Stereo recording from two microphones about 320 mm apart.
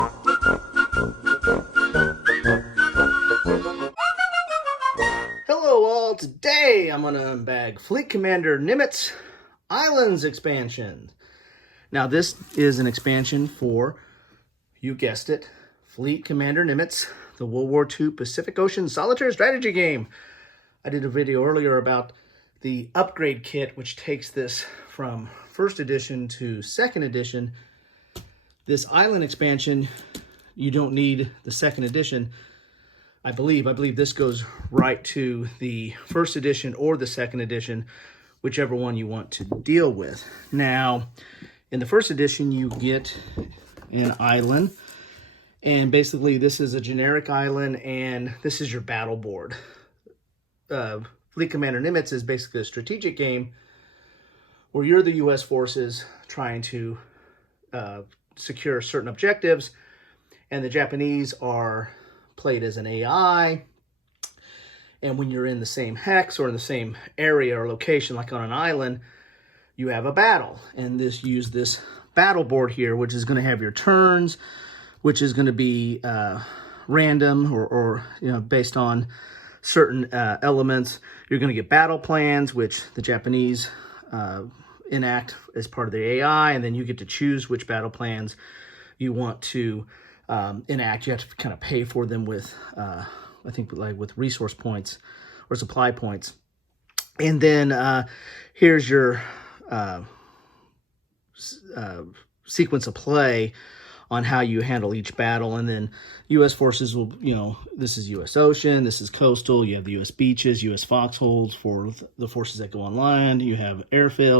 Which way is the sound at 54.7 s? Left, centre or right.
Centre.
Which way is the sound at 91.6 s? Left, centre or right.
Centre.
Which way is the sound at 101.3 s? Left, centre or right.
Centre.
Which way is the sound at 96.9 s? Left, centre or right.
Centre.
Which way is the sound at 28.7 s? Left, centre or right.
Centre.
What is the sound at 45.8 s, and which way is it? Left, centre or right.
Speech, centre.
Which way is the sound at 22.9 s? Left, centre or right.
Centre.